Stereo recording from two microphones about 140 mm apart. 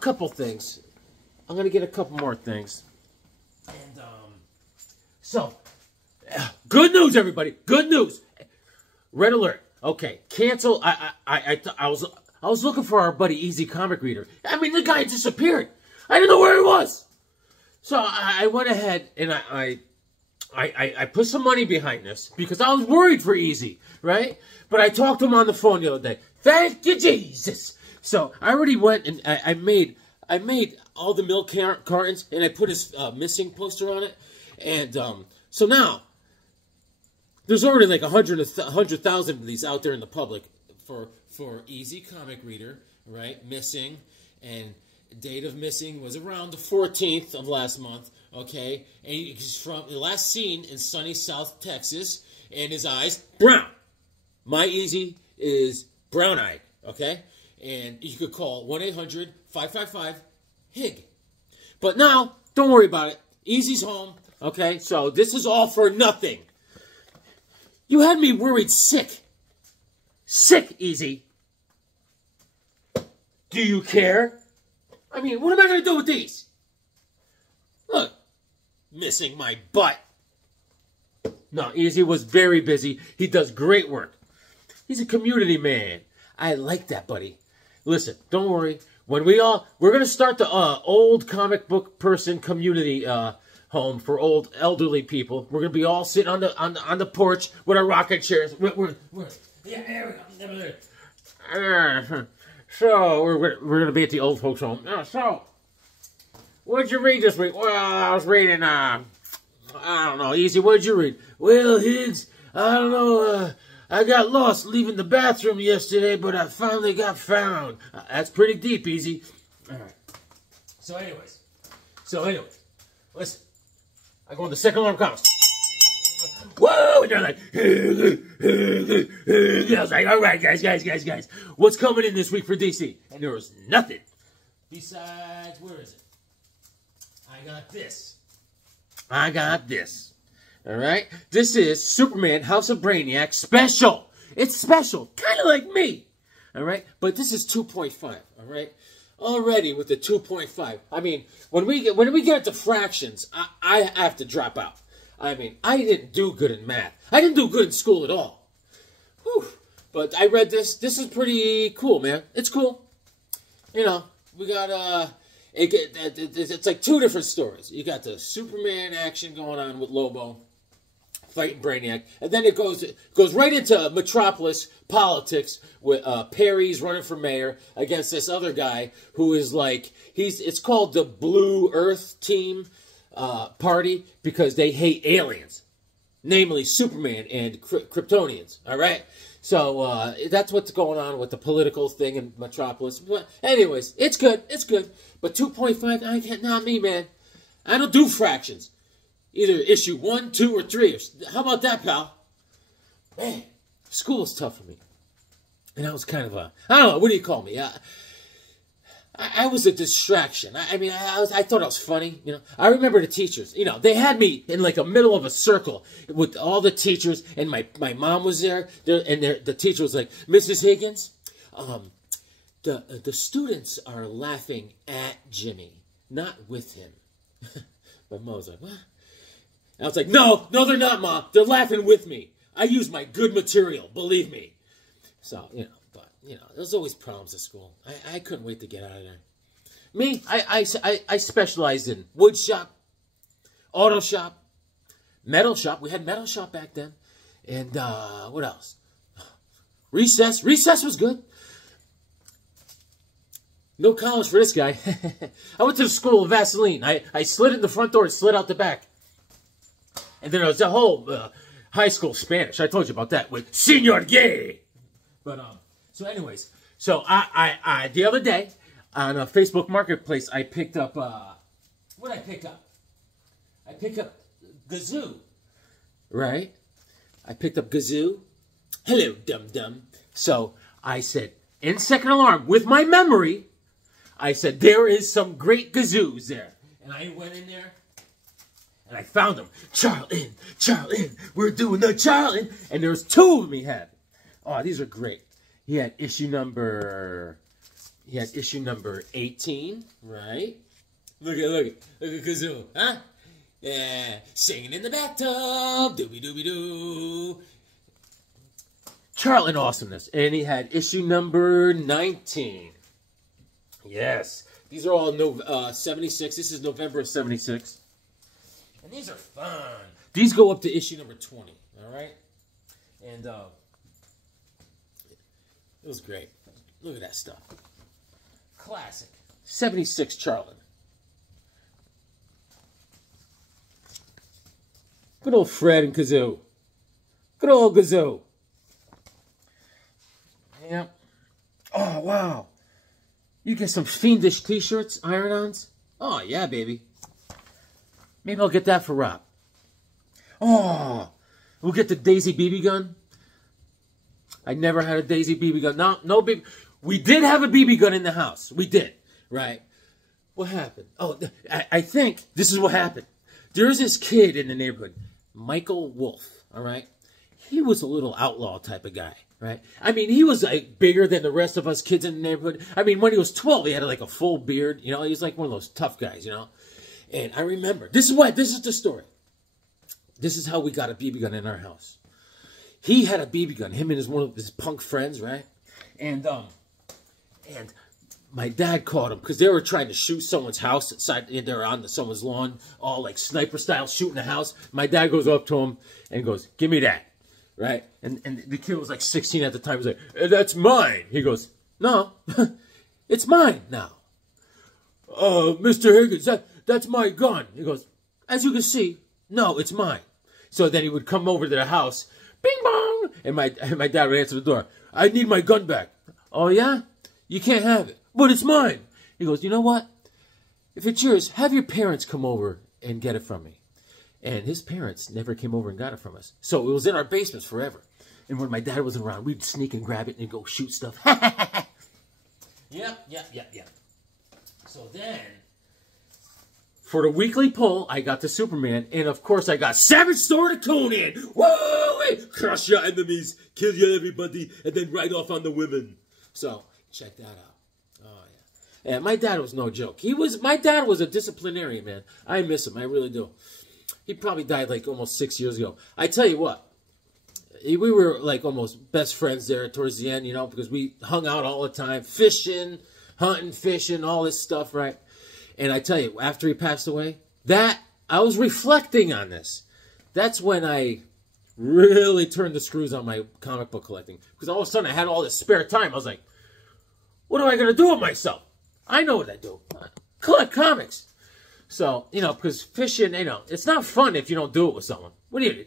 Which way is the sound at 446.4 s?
45° left (ahead or behind).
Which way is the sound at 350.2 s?
Centre (ahead or behind).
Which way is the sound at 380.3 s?
30° left (ahead or behind).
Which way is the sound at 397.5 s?
30° left (ahead or behind).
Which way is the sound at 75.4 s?
30° left (ahead or behind).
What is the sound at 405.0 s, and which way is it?
Speech, 25° left (ahead or behind).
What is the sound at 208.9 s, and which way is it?
Speech, 35° left (ahead or behind).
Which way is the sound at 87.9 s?
5° left (ahead or behind).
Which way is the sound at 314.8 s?
30° left (ahead or behind).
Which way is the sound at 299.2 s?
40° left (ahead or behind).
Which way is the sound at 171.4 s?
30° left (ahead or behind).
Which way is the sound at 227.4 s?
40° left (ahead or behind).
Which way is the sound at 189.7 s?
20° left (ahead or behind).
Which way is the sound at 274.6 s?
25° right (ahead or behind).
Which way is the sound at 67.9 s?
40° left (ahead or behind).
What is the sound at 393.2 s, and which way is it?
Speech, 30° left (ahead or behind).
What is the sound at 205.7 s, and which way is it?
Speech, 35° left (ahead or behind).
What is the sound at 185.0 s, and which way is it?
Speech, 30° left (ahead or behind).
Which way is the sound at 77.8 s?
30° left (ahead or behind).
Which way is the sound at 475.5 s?
15° left (ahead or behind).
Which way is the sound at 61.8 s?
45° left (ahead or behind).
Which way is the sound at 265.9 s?
30° right (ahead or behind).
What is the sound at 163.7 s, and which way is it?
Speech, 30° left (ahead or behind).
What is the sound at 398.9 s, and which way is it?
Speech, centre (ahead or behind).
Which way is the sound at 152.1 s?
40° left (ahead or behind).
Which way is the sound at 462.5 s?
30° left (ahead or behind).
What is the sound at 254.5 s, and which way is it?
Speech, 25° left (ahead or behind).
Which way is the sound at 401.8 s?
30° left (ahead or behind).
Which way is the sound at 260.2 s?
5° left (ahead or behind).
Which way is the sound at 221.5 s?
30° left (ahead or behind).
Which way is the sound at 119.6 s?
10° right (ahead or behind).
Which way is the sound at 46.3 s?
55° left (ahead or behind).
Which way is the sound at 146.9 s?
30° left (ahead or behind).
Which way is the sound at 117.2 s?
10° left (ahead or behind).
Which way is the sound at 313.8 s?
5° left (ahead or behind).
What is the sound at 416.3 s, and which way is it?
Speech, 20° left (ahead or behind).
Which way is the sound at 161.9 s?
30° left (ahead or behind).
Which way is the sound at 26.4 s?
15° left (ahead or behind).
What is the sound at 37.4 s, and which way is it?
Speech, 35° left (ahead or behind).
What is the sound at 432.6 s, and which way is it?
Speech, 30° right (ahead or behind).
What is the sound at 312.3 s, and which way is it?
Speech, 5° left (ahead or behind).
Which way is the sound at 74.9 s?
Centre (ahead or behind).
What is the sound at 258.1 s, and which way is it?
A man's voice, 10° left (ahead or behind).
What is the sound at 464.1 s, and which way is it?
Speech, 35° left (ahead or behind).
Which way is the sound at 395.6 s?
30° left (ahead or behind).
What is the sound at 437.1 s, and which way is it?
Speech, 15° left (ahead or behind).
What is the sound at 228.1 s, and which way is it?
Speech, 40° left (ahead or behind).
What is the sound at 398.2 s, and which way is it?
Speech, 10° left (ahead or behind).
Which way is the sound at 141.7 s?
15° left (ahead or behind).